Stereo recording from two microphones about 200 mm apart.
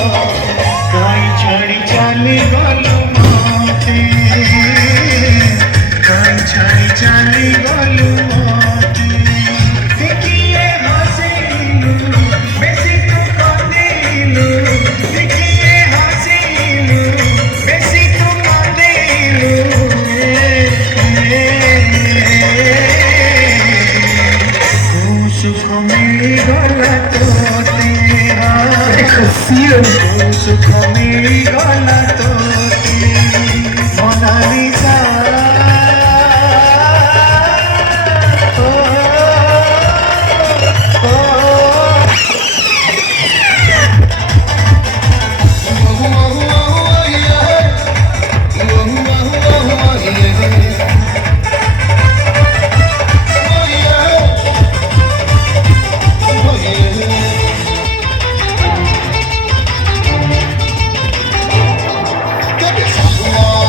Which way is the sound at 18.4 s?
45° left (ahead or behind).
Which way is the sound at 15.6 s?
55° left (ahead or behind).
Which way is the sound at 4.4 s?
45° left (ahead or behind).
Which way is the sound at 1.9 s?
50° left (ahead or behind).